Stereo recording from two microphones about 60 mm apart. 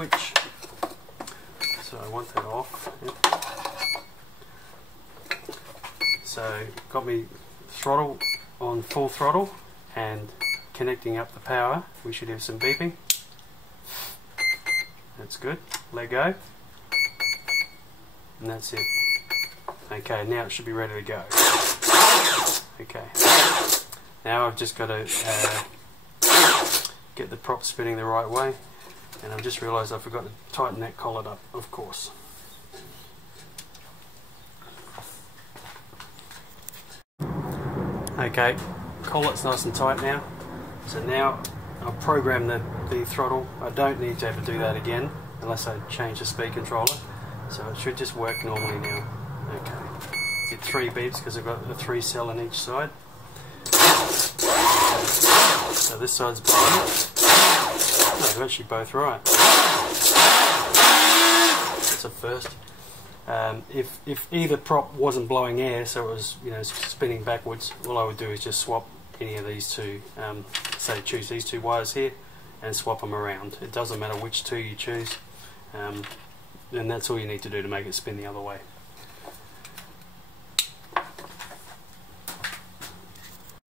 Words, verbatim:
switch. So I want that off. Yep. So got me throttle on full throttle and connecting up the power. We should have some beeping. That's good. Let go. And that's it. Okay, now it should be ready to go. Okay. Now I've just got to uh, get the prop spinning the right way. And I've just realised I forgot to tighten that collet up, of course. Okay, collet's nice and tight now. So now I'll program the, the throttle. I don't need to ever do that again unless I change the speed controller. So it should just work normally now. Okay. Did three beeps because I've got a three cell on each side. So this side's blowing. No, they're actually both right. That's a first. Um, if if either prop wasn't blowing air, so it was you know spinning backwards, all I would do is just swap any of these two. Um, say choose these two wires here and swap them around. It doesn't matter which two you choose, um, and that's all you need to do to make it spin the other way.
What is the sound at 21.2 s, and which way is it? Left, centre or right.
Drill, centre.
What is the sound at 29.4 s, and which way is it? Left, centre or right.
Speech, centre.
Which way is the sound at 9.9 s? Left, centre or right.
Centre.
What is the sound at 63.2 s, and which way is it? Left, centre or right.
Speech, centre.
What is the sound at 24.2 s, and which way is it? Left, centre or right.
Speech, left.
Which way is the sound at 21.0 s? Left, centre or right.
Left.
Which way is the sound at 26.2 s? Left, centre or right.
Centre.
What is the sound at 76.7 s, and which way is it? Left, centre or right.
Speech, left.